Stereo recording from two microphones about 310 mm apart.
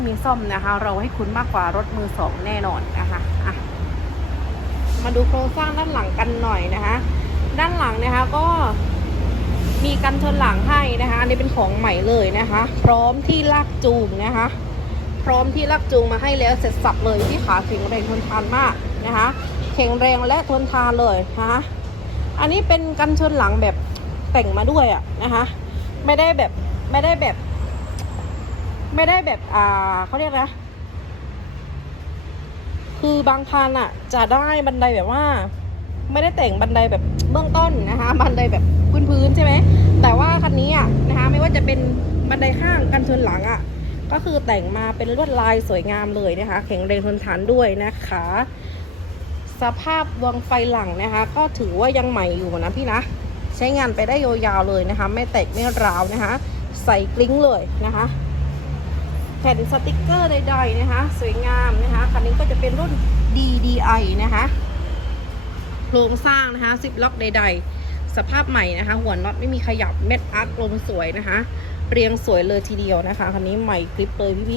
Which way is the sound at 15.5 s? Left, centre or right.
Centre.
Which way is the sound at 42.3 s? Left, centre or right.
Left.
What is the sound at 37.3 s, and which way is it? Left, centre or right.
Vehicle, centre.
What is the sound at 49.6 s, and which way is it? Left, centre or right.
Speech, centre.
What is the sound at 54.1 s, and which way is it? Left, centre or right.
Speech, centre.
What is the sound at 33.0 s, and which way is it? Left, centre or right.
A woman's voice, centre.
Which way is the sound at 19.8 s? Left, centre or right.
Centre.